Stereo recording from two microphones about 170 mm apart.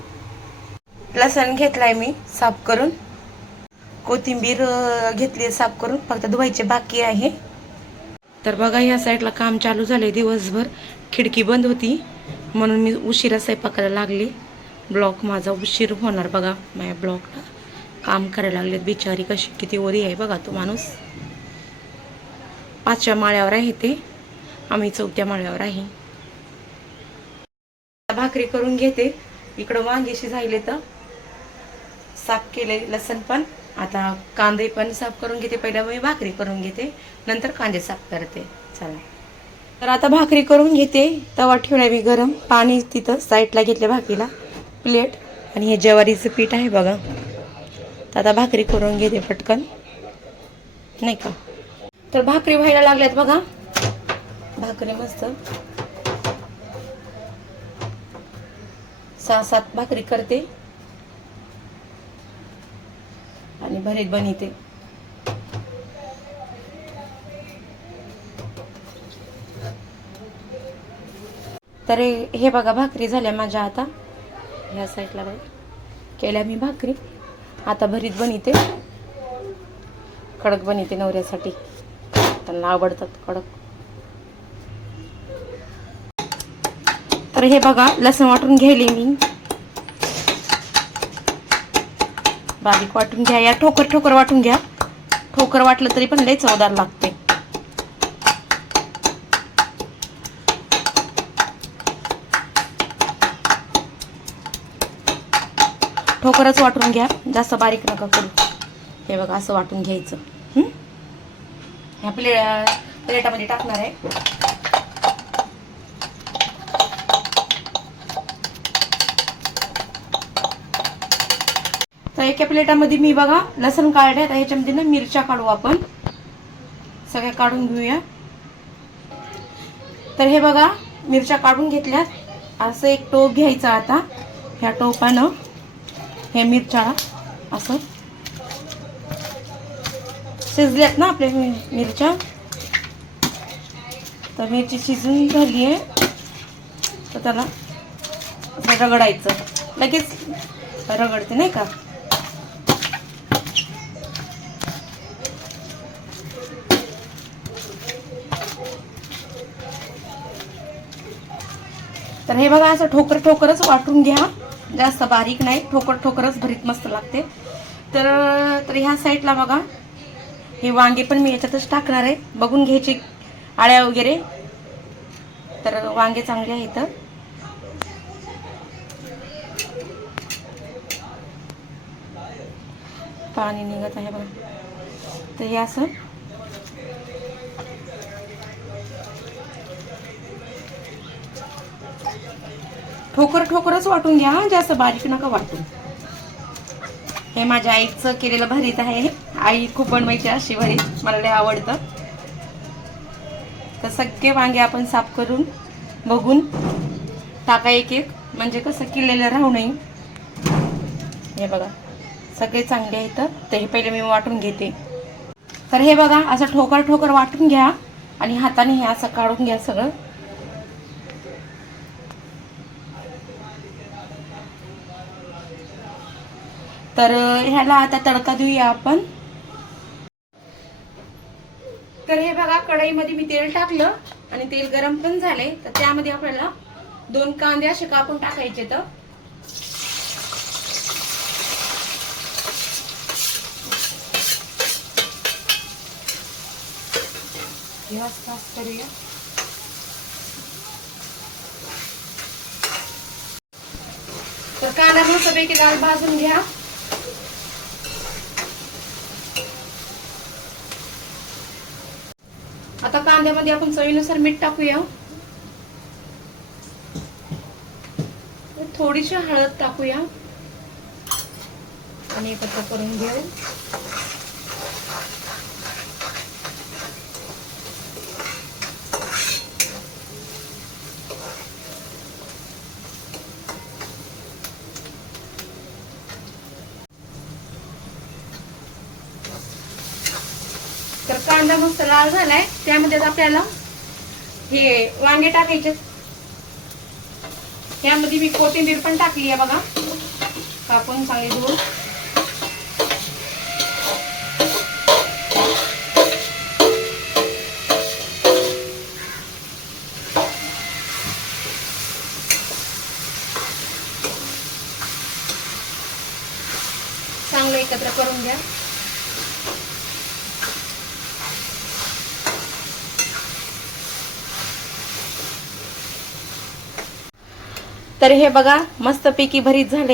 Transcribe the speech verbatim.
लसूण घेतलाय मी साफ करून, कोथिंबीर घेतली साफ करून, फक्त धुवायचे बाकी आहे. तर बघा ह्या साईडला काम चालू झाले दिवसभर. खिडकी बंद होती म्हणून मी उशिरा स्वयंपाकाला लागले. ब्लॉक माझा उशीर होणार बघा. माझ्या ब्लॉकला काम करायला लागलेत बिचारी. कशी किती ओरी आहे बघा तो माणूस. पाचव्या माळ्यावर आहे ते, आम्ही चौथ्या माळ्यावर आहे. भाकरी करून घेते. इकडं वांगे शिजायले तर साफ केले, लसण पण. आता कांदे पण साफ करून घेते. पहिला मी भाकरी करून घेते, नंतर कांदे साफ करते. चला तर आता भाकरी करून घेते. तवा ठेवला मी गरम, पाणी तिथं साईडला घेतले भाकरीला प्लेट. आणि हे ज्वारीचं पीठ आहे बघा. तर आता भाकरी करून घेते पटकन, नाही का. तर भाकरी व्हायला लागल्यात बघा. भाकरी मस्त सहा सात भाकरी करते आणि भरीत बनवते. तर हे बघा भाकरी झाल्या माझ्या. आता ह्या साईडला बघा केल्या मी भाकरी. आता भरीत बनवते, कडक बनवते नवऱ्यासाठी, त्यांना आवडतात कडक. तर हे बघा लसूण वाटून घ्यायली मी. बारीक वाटून घ्या, या ठोकर ठोकर वाटून घ्या. ठोकर वाटलं तरी पण लय चवदार लागते. ठोकरच वाटून घ्या, जास्त बारीक नका करू. हे बघा असं वाटून घ्यायचं. ह्या प्ले प्लेटामध्ये टाकणार आहे. तर एका प्लेटामध्ये मी बघा लसण काढले. आता ह्याच्यामध्ये ना मिरच्या काढू आपण, सगळ्या काढून घेऊया. तर हे बघा मिरच्या काढून घेतल्यात. असं एक टोप घ्यायचा. आता ह्या टोपानं हे मिरच्या असं शिजल्यात ना आपल्या मिरच्या. तर मिरची शिजून झाली आहे. तर त्याला रगडायचं, लगेच रगडते नाही का. तर हे बघा असं ठोकर ठोकरच वाटून घ्या, जास्त बारीक नाही. ठोकर ठोकरच भरीत मस्त लागते. तर तर ह्या साईडला बघा हे वांगे पण मी याच्यातच टाकणार आहे. बघून घ्यायचे आळ्या वगैरे. तर वांगे चांगले आहे इथं. पाणी निघत आहे बघा. तर हे असं ठोकर ठोकरच वाटून घ्या, जास्त बारीक नका वाटून. हे माझ्या आईचं केलेलं भरीत आहे. आई खूप बनवायची अशी भरीत, मला लय आवडतं. तर सगळे वांगे आपण साफ करून बघून टाका एक एक, म्हणजे कसं किल्लेलं राहू नये. हे बघा सगळे चांगले आहेत. तर हे पहिले मी वाटून घेते. तर हे बघा असं ठोकर ठोकर वाटून घ्या आणि हाताने हे असं काढून घ्या सगळं. तर ह्याला आता तडका देऊया आपण. तर हे बघा कढईमध्ये मी तेल टाकलं आणि तेल गरम पण झाले. तर त्यामध्ये आपल्याला दोन कांदे असे कापून टाकायचे. तर गॅस फास्ट करूया. तर कांदा मस्तपैकी लाल भाजून घ्या. आता कांद्यामध्ये आपण चवीनुसार मीठ टाकूया. थोडीशी हळद टाकूया आणि एकत्र करून घेऊ. तर कांदा मस्त लाल झालाय. त्यामध्ये आपल्याला हे वांगे टाकायचे. त्यामध्ये मी कोथिंबीर पण टाकली आहे बघा, कापून चांगली धुवून. चांगलं एकत्र करून घ्या. तर हे बघा मस्तपैकी भरीत झाले.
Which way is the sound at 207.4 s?
10° right (ahead or behind).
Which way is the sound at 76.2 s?
10° right (ahead or behind).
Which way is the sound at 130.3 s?
15° right (ahead or behind).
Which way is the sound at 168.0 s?
10° right (ahead or behind).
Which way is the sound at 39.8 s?
10° left (ahead or behind).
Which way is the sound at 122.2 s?
15° right (ahead or behind).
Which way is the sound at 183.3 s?
5° right (ahead or behind).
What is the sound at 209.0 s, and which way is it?
A woman's voice, 15° right (ahead or behind).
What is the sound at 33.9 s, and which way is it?
A woman's voice, 5° left (ahead or behind).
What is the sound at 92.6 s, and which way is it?
Speech, 5° right (ahead or behind).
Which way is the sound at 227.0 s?
15° right (ahead or behind).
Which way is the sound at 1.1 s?
5° left (ahead or behind).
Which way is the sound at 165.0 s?
15° right (ahead or behind).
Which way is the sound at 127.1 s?
15° right (ahead or behind).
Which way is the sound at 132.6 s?
20° right (ahead or behind).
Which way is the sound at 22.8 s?
10° right (ahead or behind).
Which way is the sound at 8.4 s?
10° right (ahead or behind).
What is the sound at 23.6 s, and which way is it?
A woman's voice, 10° right (ahead or behind).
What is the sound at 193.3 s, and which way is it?
A woman's voice, 15° right (ahead or behind).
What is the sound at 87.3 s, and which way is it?
A woman's voice, 10° right (ahead or behind).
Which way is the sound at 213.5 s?
5° right (ahead or behind).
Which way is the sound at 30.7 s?
5° right (ahead or behind).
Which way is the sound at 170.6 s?
10° right (ahead or behind).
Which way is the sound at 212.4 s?
15° right (ahead or behind).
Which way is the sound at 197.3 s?
15° right (ahead or behind).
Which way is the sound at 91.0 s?
45° left (ahead or behind).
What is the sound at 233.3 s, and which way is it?
A woman's voice, 55° right (ahead or behind).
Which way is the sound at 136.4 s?
20° right (ahead or behind).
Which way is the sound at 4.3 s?
15° left (ahead or behind).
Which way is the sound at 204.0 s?
15° right (ahead or behind).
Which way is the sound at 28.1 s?
5° left (ahead or behind).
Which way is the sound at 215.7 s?
15° right (ahead or behind).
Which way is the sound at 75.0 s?
10° right (ahead or behind).